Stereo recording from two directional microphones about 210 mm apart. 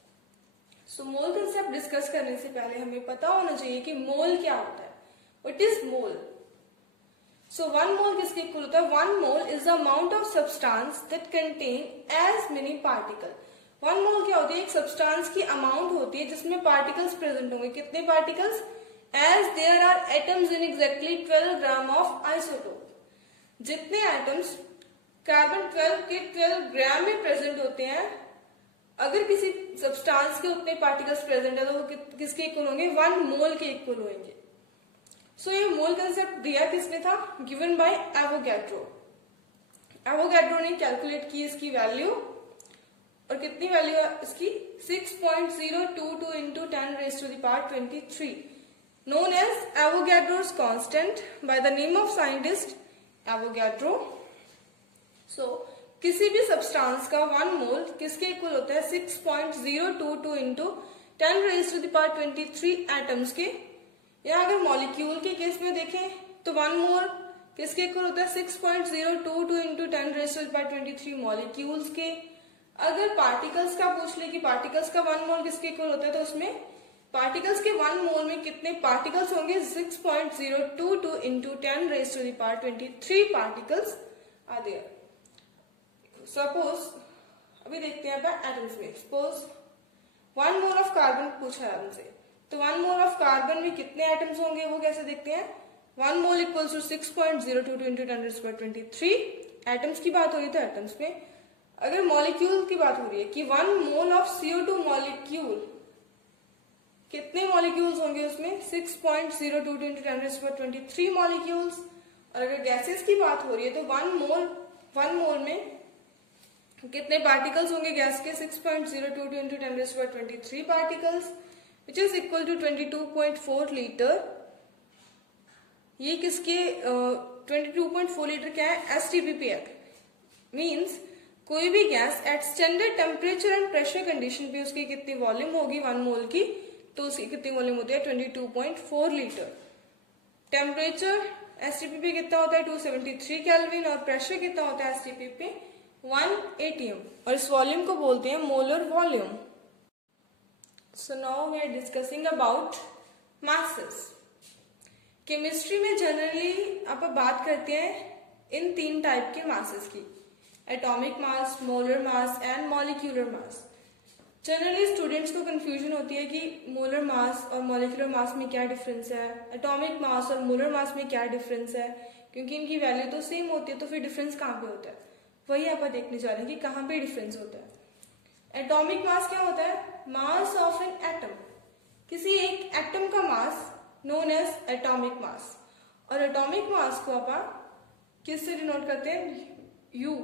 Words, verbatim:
सो मोल concept discuss करने से पहले हमें पता होना चाहिए कि मोल क्या होता है. What is mole? So one mole किसके इक्वल होता है? One mole is the amount of substance that contain as many particle. One mole क्या होती है? एक सब्सटेंस की अमाउंट होती है जिसमें पार्टिकल्स प्रेजेंट होंगे. कितने particles? As there are atoms in exactly twelve gram of isotope. जितने एटम्स कार्बन ट्वेल्व के ट्वेल्व ग्राम में प्रेजेंट होते हैं, अगर किसी सब्सटेंस के उतने पार्टिकल्स प्रेजेंट है तो वो किसके इक्वल होंगे? वन मोल के इक्वल होंगे. सो so, ये मोल कंसेप्ट दिया किसने था? Given by Avogadro. एवोगैड्रो ने कैलकुलेट की इसकी वैल्यू, और कितनी वैल्यू है इसकी? Six point zero two two into ten raise to the power twenty three, known as Avogadro's constant by the name of scientist Avogadro. So, किसी भी substance का वन मोल किसके इक्वल होता है? Six point zero two two into ten raise to the power twenty three atoms के. या अगर molecule के केस में देखें तो वन मोल किसके इक्वल होता है? Six point zero two two into ten raise to the power twenty three molecules के. अगर पार्टिकल्स का पूछ ले कि पार्टिकल्स का वन मोल किसके इक्वल होता है, तो उसमें पार्टिकल्स के वन मोल में कितने पार्टिकल्स होंगे? Six point zero two two into ten raise to the power twenty three particles are there. Suppose अभी देखते हैं अपन एटम्स में. Suppose one mole of carbon पूछा है हमसे, तो वन मोल ऑफ कार्बन में कितने एटम्स होंगे वो कैसे देखते हैं? One mole equals to six point zero two two into ten raise to the power twenty three. Atoms की बात हो रही है तो एटम्स में. अगर मॉलिक्यूल की बात हो रही है कि one mole of C O two molecule, कितने मॉलिक्यूल्स होंगे उसमें? Six point zero two two into ten raise to the power twenty three molecules. और अगर गैसेस की बात हो रही है तो वन मोल वन मोल में कितने पार्टिकल्स होंगे गैस के? Six point zero two two into ten raise to the power twenty three particles, which is equal to twenty two point four litre. ये किसके twenty two point four litre क्या है? S T P P है. Means कोई भी gas at standard temperature and pressure condition पे उसकी कितनी वॉल्यूम होगी वन मोल की? तो उसकी कितनी वॉल्यूम होती है? Twenty two point four litre. Temperature S T P पे कितना होता है? To seventy three kelvin. और प्रेशर कितना होता है एस टी पी पे? One eighty M. और इस वॉल्यूम को बोलते हैं molar volume. So now we are discussing about masses. Chemistry में जनरली आप बात करते हैं इन तीन टाइप के मासेस की: atomic mass, molar mass and molecular mass. Generally students को कंफ्यूजन होती है कि मोलर मास और मॉलिक्यूलर मास में क्या डिफरेंस है, एटॉमिक मास और मोलर मास में क्या डिफरेंस है, क्योंकि इनकी वैल्यू तो सेम होती है, तो फिर डिफरेंस कहाँ पे होता है? वही आप देखने जा रहे हैं कि कहाँ पे डिफरेंस होता है. एटॉमिक मास क्या होता है? Mass of an atom. किसी एक एटम का मास नोन एज एटॉमिक मास. और एटॉमिक मास को आप किससे डिनोट करते हैं? यू.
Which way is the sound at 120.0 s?
45° right (ahead or behind).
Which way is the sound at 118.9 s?
50° right (ahead or behind).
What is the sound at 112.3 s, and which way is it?
A woman's voice, 50° right (ahead or behind).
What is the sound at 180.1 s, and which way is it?
A woman's voice, 50° right (ahead or behind).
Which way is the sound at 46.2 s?
50° right (ahead or behind).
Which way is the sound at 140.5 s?
50° right (ahead or behind).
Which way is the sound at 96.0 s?
50° right (ahead or behind).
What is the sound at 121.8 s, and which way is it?
A woman's voice, 50° right (ahead or behind).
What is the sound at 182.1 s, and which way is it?
A woman's voice, 50° right (ahead or behind).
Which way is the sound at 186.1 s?
50° right (ahead or behind).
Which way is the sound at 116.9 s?
50° right (ahead or behind).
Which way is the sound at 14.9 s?
50° right (ahead or behind).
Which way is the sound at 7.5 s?
50° right (ahead or behind).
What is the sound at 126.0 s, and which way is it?
A woman's voice, 45° right (ahead or behind).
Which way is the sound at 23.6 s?
50° right (ahead or behind).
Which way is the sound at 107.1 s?
50° right (ahead or behind).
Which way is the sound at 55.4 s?
50° right (ahead or behind).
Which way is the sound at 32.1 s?
50° right (ahead or behind).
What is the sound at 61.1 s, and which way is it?
A woman's voice, 50° right (ahead or behind).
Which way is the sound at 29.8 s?
45° right (ahead or behind).